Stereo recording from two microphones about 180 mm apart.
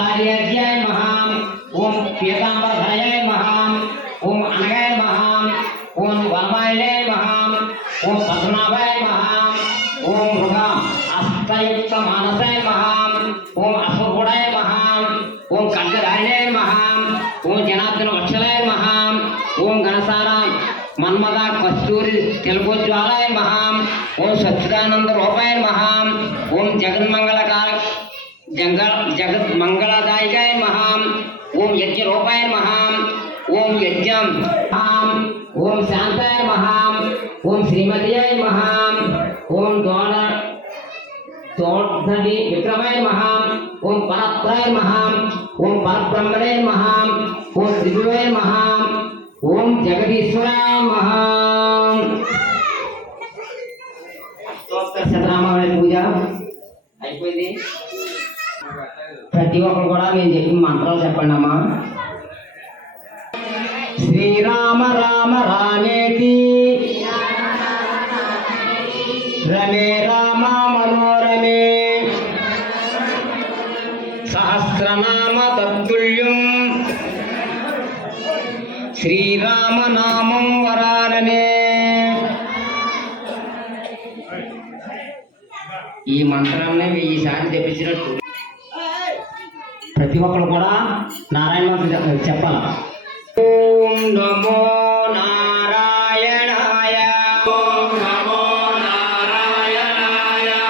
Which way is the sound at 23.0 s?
65° left (ahead or behind).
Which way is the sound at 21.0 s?
70° left (ahead or behind).